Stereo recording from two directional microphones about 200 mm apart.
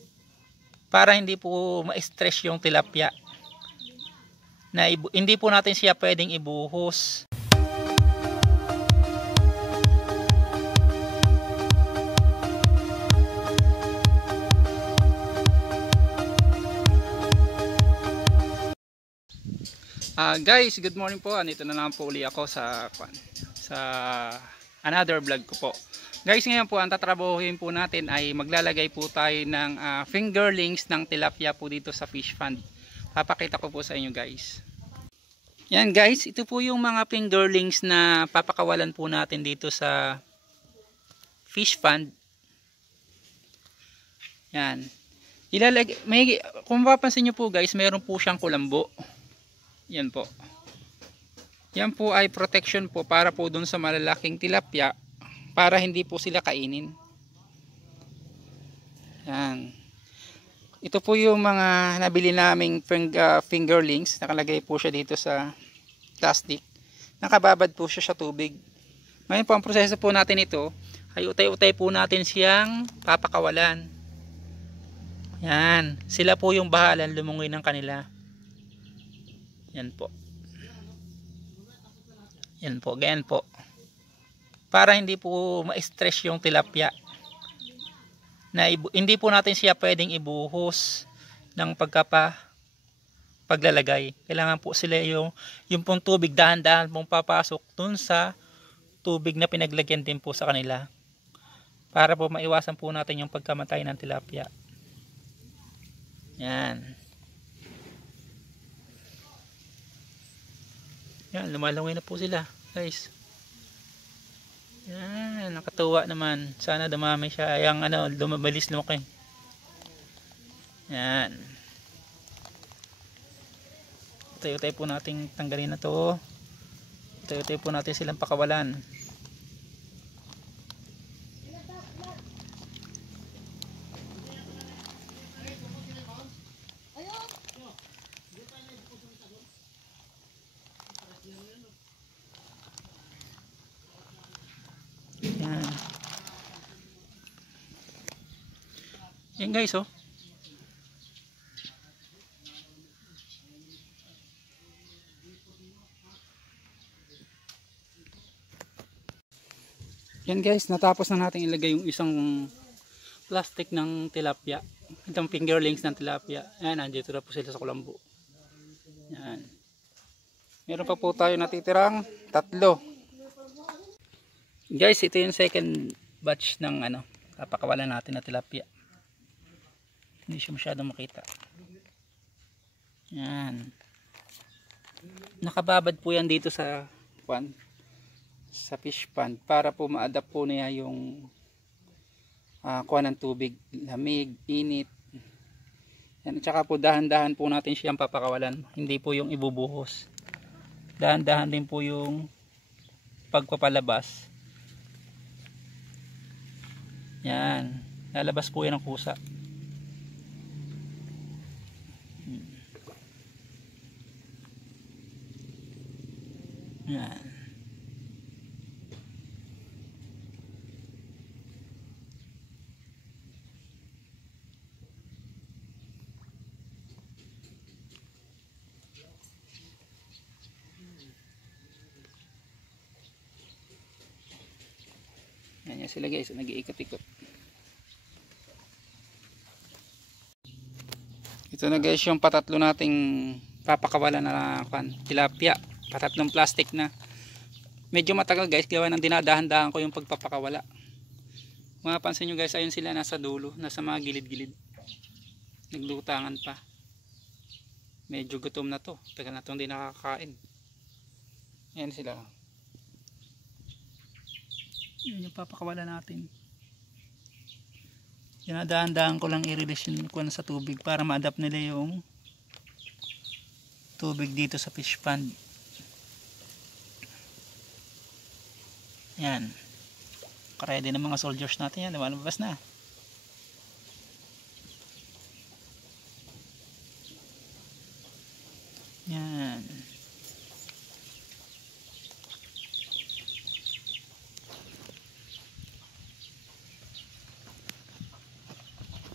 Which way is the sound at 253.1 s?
Centre (ahead or behind).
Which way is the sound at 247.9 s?
Centre (ahead or behind).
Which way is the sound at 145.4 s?
10° left (ahead or behind).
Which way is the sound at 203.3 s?
5° left (ahead or behind).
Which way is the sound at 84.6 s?
Centre (ahead or behind).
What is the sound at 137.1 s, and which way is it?
Splash, 25° left (ahead or behind).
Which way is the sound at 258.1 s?
5° left (ahead or behind).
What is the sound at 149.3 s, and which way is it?
Speech, 5° left (ahead or behind).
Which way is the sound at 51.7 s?
5° left (ahead or behind).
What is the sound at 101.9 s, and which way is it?
A man's voice, 5° left (ahead or behind).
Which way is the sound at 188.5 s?
10° left (ahead or behind).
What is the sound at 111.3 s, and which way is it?
A man's voice, centre (ahead or behind).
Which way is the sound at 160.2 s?
10° left (ahead or behind).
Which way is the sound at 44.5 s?
5° left (ahead or behind).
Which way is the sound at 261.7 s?
Centre (ahead or behind).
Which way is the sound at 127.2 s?
10° left (ahead or behind).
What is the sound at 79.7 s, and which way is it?
Speech, 5° left (ahead or behind).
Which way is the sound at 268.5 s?
5° right (ahead or behind).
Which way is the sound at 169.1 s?
Centre (ahead or behind).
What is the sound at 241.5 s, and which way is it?
Speech, 5° left (ahead or behind).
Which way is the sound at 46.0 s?
5° left (ahead or behind).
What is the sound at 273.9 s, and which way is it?
Speech, 5° right (ahead or behind).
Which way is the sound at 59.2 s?
Centre (ahead or behind).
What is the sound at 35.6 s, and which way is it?
Speech, 5° left (ahead or behind).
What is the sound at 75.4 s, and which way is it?
Speech, centre (ahead or behind).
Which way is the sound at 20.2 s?
5° left (ahead or behind).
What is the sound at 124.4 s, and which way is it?
Speech, 10° left (ahead or behind).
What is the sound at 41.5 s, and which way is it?
Speech, centre (ahead or behind).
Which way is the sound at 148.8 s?
5° left (ahead or behind).